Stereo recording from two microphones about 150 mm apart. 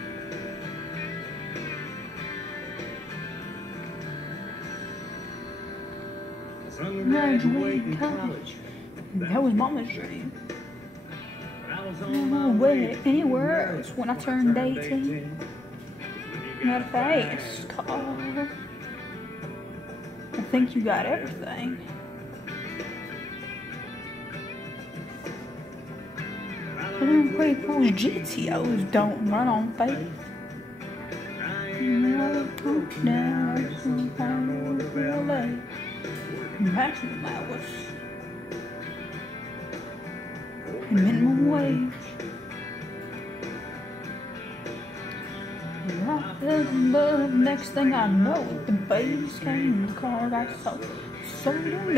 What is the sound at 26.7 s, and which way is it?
Speech, 20° left (ahead or behind).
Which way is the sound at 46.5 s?
25° left (ahead or behind).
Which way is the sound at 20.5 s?
10° left (ahead or behind).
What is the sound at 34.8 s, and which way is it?
Music, 20° left (ahead or behind).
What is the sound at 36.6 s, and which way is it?
A woman's voice, 20° left (ahead or behind).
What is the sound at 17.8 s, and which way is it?
Music, 20° left (ahead or behind).